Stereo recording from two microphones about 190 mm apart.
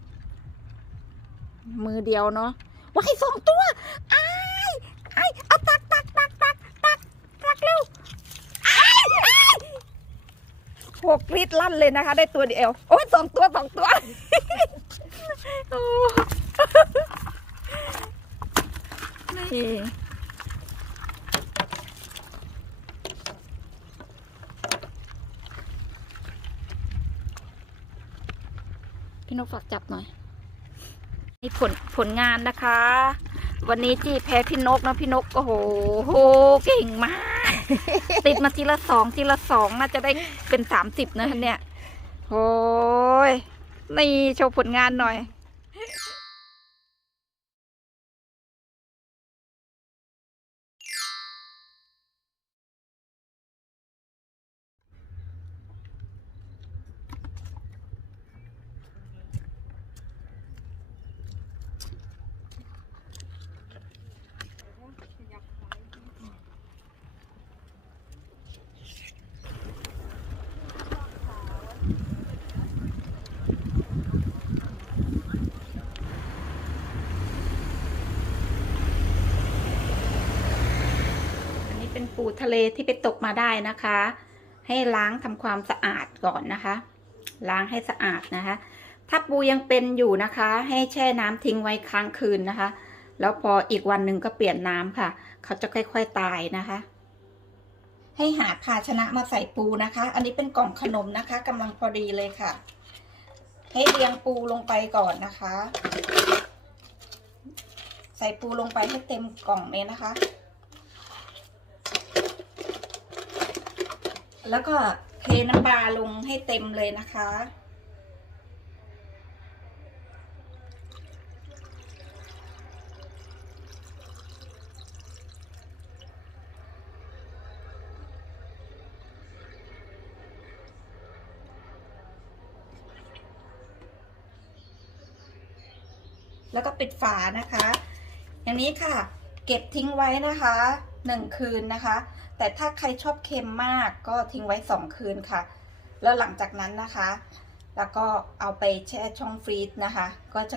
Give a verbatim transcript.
มือเดียวเนาะว้ายสองตัวไอ้ไอ้เอาตักตักตักตักตักตักเร็วไอ้ไอ้หกลิตรลั่นเลยนะคะได้ตัวเดียวโอ้ยสองตัวสองตัวนี่พี่นกฝากจับหน่อยนี่ผลผลงานนะคะวันนี้จี้แพ้พี่นกนะพี่นกโอ้โหเก่งมากติดมาทีละสองทีละสองน่าจะได้เป็นสามสิบนะเนี่ยโอ้ยนี่โชว์ผลงานหน่อยปูทะเลที่ไปตกมาได้นะคะให้ล้างทำความสะอาดก่อนนะคะล้างให้สะอาดนะคะถ้าปูยังเป็นอยู่นะคะให้แช่น้ำทิ้งไว้ค้างคืนนะคะแล้วพออีกวันหนึ่งก็เปลี่ยนน้ำค่ะเขาจะค่อยๆตายนะคะให้หาภาชนะมาใส่ปูนะคะอันนี้เป็นกล่องขนมนะคะกำลังพอดีเลยค่ะให้เรียงปูลงไปก่อนนะคะใส่ปูลงไปให้เต็มกล่องเลยนะคะแล้วก็เทน้ำปลาลงให้เต็มเลยนะคะแล้วก็ปิดฝานะคะอย่างนี้ค่ะเก็บทิ้งไว้นะคะหนึ่งคืนนะคะแต่ถ้าใครชอบเค็มมากก็ทิ้งไว้สองคืนค่ะแล้วหลังจากนั้นนะคะแล้วก็เอาไปแช่ช่องฟรีซนะคะก็จะ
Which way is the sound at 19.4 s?
15° left (ahead or behind).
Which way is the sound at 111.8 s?
Centre (ahead or behind).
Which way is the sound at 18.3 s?
5° right (ahead or behind).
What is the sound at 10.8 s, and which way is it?
Speech, 10° left (ahead or behind).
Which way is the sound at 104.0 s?
25° right (ahead or behind).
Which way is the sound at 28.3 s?
Centre (ahead or behind).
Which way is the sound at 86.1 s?
5° left (ahead or behind).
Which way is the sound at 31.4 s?
5° right (ahead or behind).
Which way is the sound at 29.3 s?
25° left (ahead or behind).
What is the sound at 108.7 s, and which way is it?
Speech, 25° right (ahead or behind).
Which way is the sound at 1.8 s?
20° left (ahead or behind).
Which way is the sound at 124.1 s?
Centre (ahead or behind).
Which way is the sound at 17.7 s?
10° left (ahead or behind).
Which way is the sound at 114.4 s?
20° right (ahead or behind).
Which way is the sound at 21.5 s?
25° left (ahead or behind).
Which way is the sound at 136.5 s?
25° right (ahead or behind).